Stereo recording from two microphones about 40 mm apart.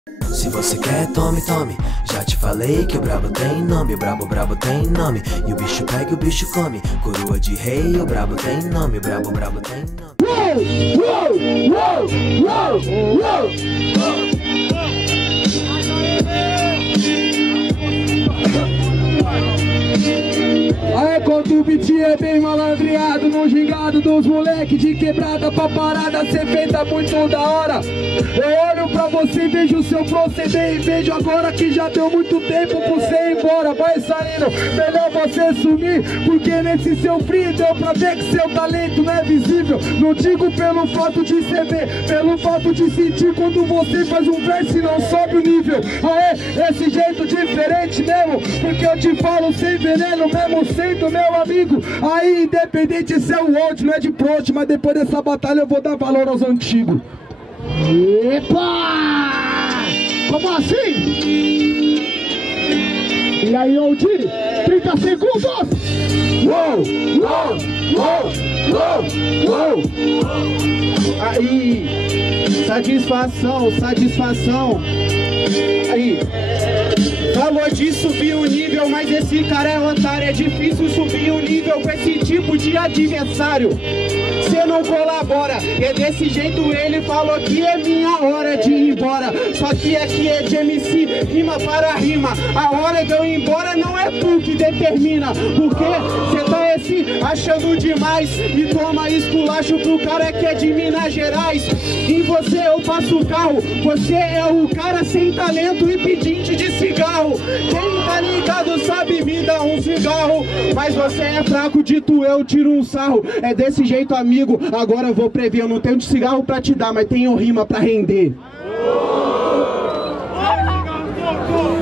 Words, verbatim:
Se você quer, tome, tome. Já te falei que o brabo tem nome. O brabo, brabo tem nome. E o bicho pega e o bicho come. Coroa de rei, o brabo tem nome. O brabo, brabo tem nome. Uou, uou, uou, uou, uou. Aí quando o beat é bem malandreado, no gingado dos moleque de quebrada pra parada ser feita muito da hora. Eu olho pra você, vejo o seu proceder e vejo agora que já deu muito tempo pra você ir embora. Vai saindo, melhor você sumir, porque nesse seu frio deu pra ver que seu talento não é visível. Não digo pelo fato de você ver, pelo fato de sentir quando você faz um verso e não sobe o nível. Aê, esse jeito diferente mesmo, porque eu te falo sem veneno mesmo sendo meu amigo. Aí independente se é o old, não é de prost, mas depois dessa batalha eu vou dar valor aos antigos. Epa! Como assim? E aí, old? trinta segundos! Uou! Uou! Uou! Uou! Uou! Aí! Satisfação, satisfação! Aí! Falou de subir o nível, mas esse cara é otário. É difícil subir o nível com esse tipo de adversário. Cê não colabora, é desse jeito ele falou que é minha hora de ir embora. Só que aqui é de M C, rima para rima. A hora de eu ir embora não é tu que determina. Porque cê tá esse achando demais e toma esculacho pro cara que é de Minas Gerais. Em você eu passo o carro, você é o cara sem talento e pedinte de cigarro. Quem tá ligado sabe me dar um cigarro, mas você é fraco, dito eu tiro um sarro. É desse jeito, amigo, agora eu vou prever. Eu não tenho de cigarro pra te dar, mas tenho rima pra render.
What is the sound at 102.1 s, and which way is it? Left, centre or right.
Speech, right.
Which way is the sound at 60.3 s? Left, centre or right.
Right.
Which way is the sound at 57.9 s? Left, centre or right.
Right.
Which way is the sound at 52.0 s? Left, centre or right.
Centre.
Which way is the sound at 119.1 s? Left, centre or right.
Centre.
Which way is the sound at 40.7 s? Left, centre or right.
Centre.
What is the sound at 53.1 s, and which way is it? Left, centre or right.
Speech, centre.